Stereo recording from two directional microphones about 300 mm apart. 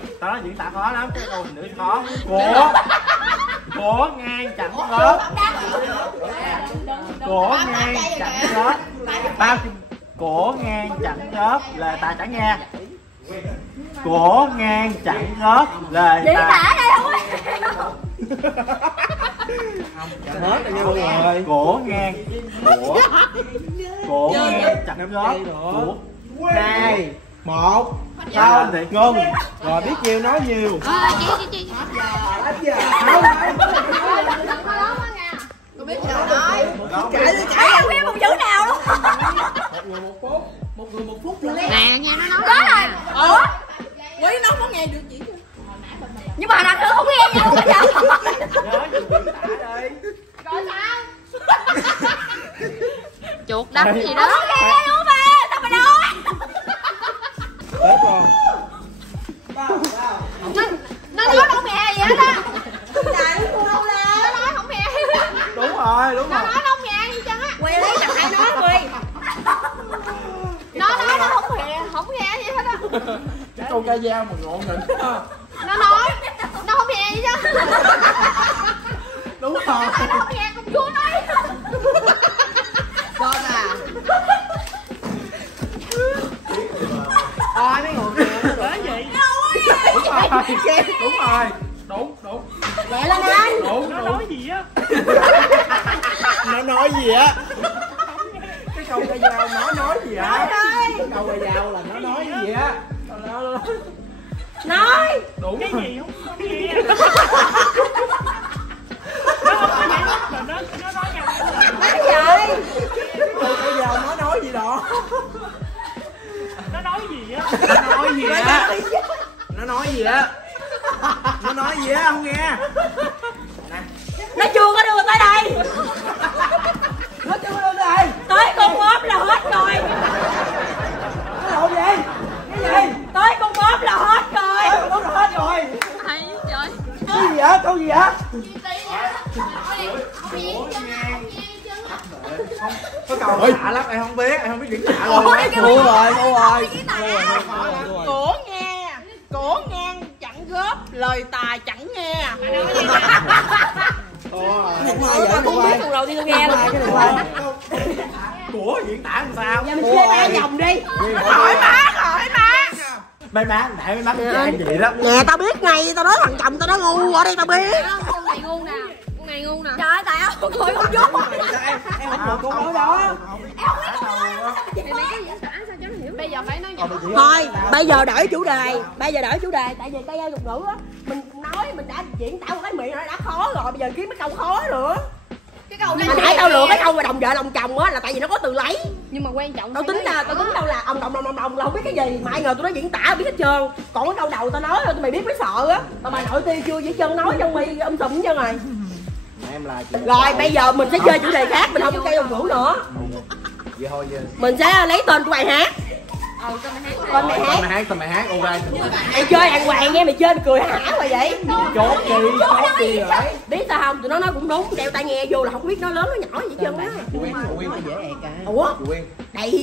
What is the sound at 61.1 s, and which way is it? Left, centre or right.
Children playing, centre.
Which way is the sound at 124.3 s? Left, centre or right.
Centre.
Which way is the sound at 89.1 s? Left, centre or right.
Centre.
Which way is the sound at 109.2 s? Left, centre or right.
Centre.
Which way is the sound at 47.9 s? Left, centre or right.
Centre.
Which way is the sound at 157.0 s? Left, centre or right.
Centre.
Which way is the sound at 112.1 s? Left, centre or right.
Centre.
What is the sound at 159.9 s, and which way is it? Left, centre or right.
Speech, right.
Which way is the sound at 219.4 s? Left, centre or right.
Centre.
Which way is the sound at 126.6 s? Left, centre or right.
Right.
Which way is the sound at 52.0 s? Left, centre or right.
Centre.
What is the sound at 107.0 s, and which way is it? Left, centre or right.
Speech, centre.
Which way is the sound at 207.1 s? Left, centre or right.
Centre.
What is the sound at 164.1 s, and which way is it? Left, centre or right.
A woman's voice, centre.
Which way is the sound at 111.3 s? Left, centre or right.
Right.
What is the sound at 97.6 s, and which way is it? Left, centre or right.
Snicker, centre.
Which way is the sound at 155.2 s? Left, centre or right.
Centre.